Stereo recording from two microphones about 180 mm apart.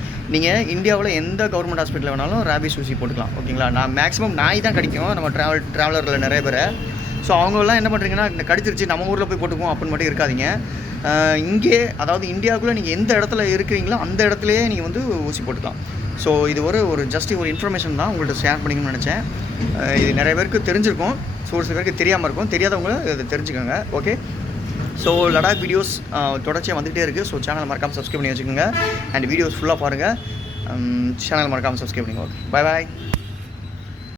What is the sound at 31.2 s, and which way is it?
Speech, 10° right (ahead or behind).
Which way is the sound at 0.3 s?
5° right (ahead or behind).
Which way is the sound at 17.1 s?
10° right (ahead or behind).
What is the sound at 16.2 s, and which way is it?
Speech, 10° right (ahead or behind).